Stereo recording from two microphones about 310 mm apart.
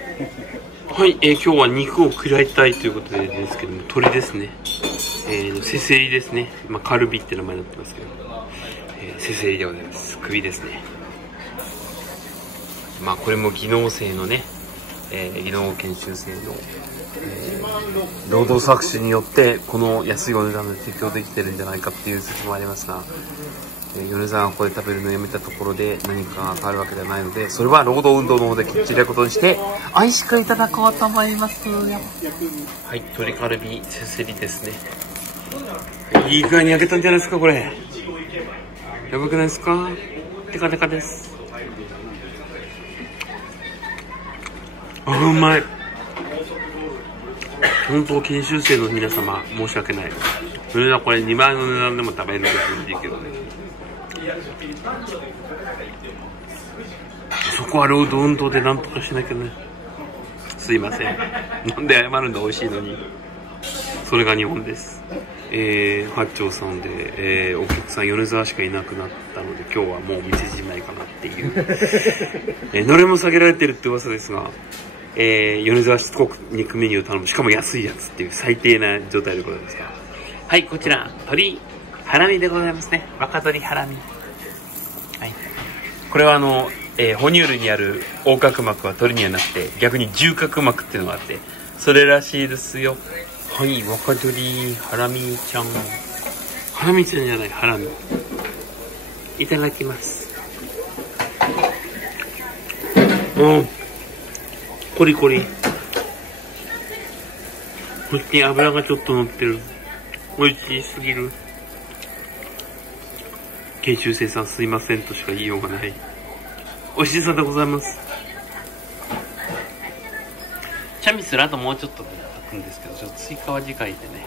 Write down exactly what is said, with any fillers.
はい、えー、今日は肉を食らいたいということでですけども、鶏ですね。えー、せせりですね。まあ、カルビって名前になってますけど、えー、せせりでございます。首ですね。まあ、これも技能生のね、えー、技能研修生の、えー、労働搾取によって、この安いお値段で提供できてるんじゃないかっていう説もありますが、えー、米沢がここで食べるのをやめたところで何かが変わるわけではないので、それは労働運動の方できっちりやることにして、美味しくいただこうと思います。はい、鶏カルビせせりですね。いい具合に焼けたんじゃないですか、これ。やばくないですか？テカテカです。あ、うまい。本当、研修生の皆様、申し訳ない。それはこれにまいの値段でも食べるんですいいけどね。そこは労働運動でなんとかしなきゃね。すいません。なんで謝るんだ、美味しいのに。それが日本です。えー、八丁さんで、えー、お客さん米沢しかいなくなったので、今日はもう店じまいかなっていう。えー、のれんも下げられてるって噂ですが、えー、米沢しつこく肉メニューを頼む。しかも安いやつっていう最低な状態でございますが。はい、こちら、鶏、ハラミでございますね。若鶏ハラミ。はい。これはあの、えー、哺乳類にある横隔膜は鶏にはなくて、逆に縦隔膜っていうのがあって、それらしいですよ。はい、若鶏ハラミちゃん。ハラミちゃんじゃない、ハラミ。いただきます。うん。コリコリ。そして油がちょっと乗ってる。美味しすぎる。研修生さんすいませんとしか言いようがない。美味しさでございます。チャミスルあともうちょっとで炊くんですけど、ちょっと追加は次回でね。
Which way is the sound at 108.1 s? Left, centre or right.
Centre.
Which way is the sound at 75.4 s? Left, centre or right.
Right.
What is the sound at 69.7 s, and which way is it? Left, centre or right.
Speech, centre.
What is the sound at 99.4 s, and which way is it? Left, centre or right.
Speech, centre.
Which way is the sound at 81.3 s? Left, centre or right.
Centre.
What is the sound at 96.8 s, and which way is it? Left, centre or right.
Speech, centre.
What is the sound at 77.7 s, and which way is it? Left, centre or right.
Speech, right.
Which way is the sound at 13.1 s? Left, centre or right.
Centre.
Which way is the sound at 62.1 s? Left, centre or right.
Centre.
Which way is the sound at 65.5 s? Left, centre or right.
Centre.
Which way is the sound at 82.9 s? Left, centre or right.
Centre.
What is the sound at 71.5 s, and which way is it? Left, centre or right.
Speech, centre.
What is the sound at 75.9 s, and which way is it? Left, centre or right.
Speech, centre.